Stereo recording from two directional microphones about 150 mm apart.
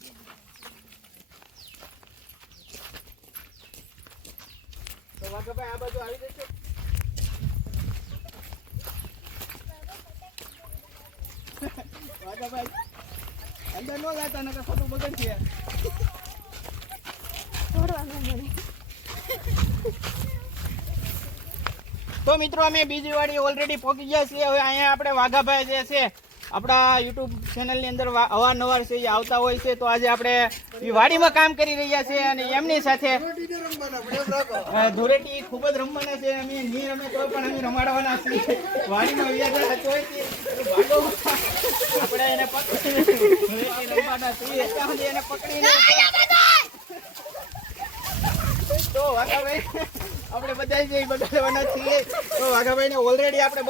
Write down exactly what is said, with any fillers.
તો વાઘાભાઈ આ બાજુ આવી જશે. વાઘાભાઈ અંદર નો લાતા નકર ફોટો બગડ છે. તો મિત્રો અમે બીજી વાડી ઓલરેડી પહોંચી ગયા છીએ. હવે અહીંયા આપણે વાઘાભાઈ જે છે આપણા યુટ્યુબ ચેનલની અંદર અવારનવાર છે એ આવતા હોય છે. તો આજે આપણે એ વાડીમાં કામ કરી રહ્યા છે અને એમની સાથે ધૂળેટી ખૂબ જ રમવાના છે. અમે નહીં રમે તો પણ અમે રમાડવાના છીએ. વાડીમાં વ્યાજ હોય છે આપણે એને પકડી રમવાના છીએ. એને પકડીને તો વાઘાભાઈ આપણે બધા જ બગાડવાના છીએ. તો વાઘાભાઈને ઓલરેડી આપણે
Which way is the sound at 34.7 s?
35° left (ahead or behind).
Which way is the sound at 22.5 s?
15° left (ahead or behind).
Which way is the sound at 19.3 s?
50° left (ahead or behind).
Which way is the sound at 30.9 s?
5° right (ahead or behind).